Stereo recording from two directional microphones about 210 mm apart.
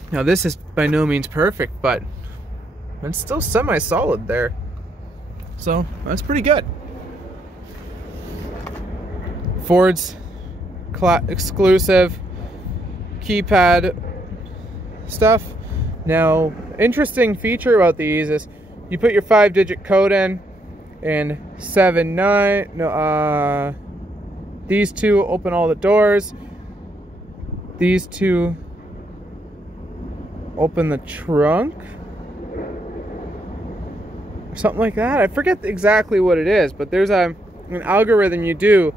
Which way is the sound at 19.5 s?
5° right (ahead or behind).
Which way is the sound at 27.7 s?
5° right (ahead or behind).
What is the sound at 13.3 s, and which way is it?
Speech, centre (ahead or behind).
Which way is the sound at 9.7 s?
5° right (ahead or behind).